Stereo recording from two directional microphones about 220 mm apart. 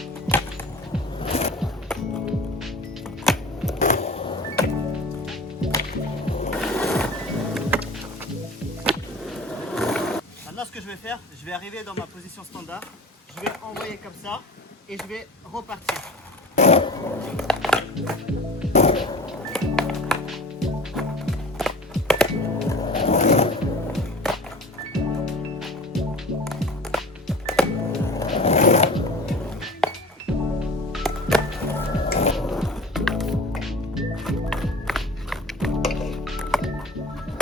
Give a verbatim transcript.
Maintenant, ce que je vais faire, je vais arriver dans ma position standard, je vais envoyer comme ça et je vais repartir.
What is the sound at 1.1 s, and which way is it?
Music, 25° left (ahead or behind).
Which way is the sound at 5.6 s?
Centre (ahead or behind).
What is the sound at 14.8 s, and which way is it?
Speech, centre (ahead or behind).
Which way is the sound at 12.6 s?
10° left (ahead or behind).